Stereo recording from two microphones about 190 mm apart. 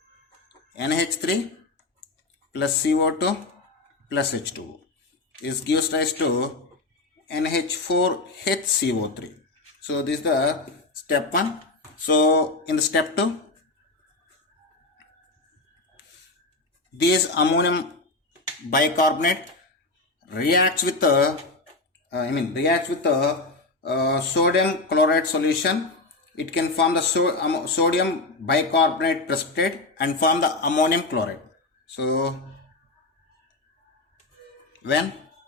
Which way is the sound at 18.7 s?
45° left (ahead or behind).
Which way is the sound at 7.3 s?
60° left (ahead or behind).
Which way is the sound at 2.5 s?
60° left (ahead or behind).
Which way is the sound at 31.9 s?
65° left (ahead or behind).